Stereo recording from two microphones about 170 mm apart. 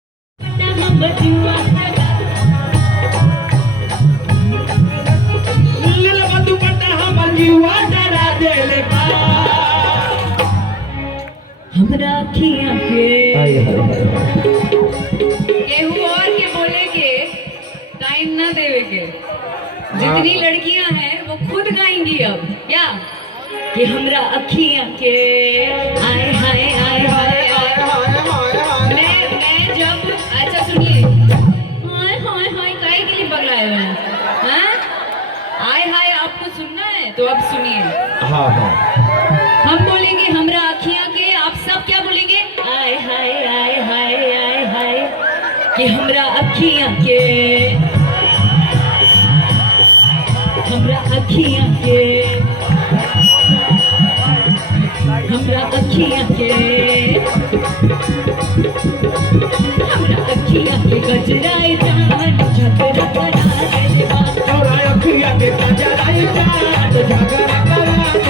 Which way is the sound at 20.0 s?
25° right (ahead or behind).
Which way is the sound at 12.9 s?
20° right (ahead or behind).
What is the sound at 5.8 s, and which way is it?
Music, 20° right (ahead or behind).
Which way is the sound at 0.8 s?
25° right (ahead or behind).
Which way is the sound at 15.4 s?
20° right (ahead or behind).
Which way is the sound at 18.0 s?
25° right (ahead or behind).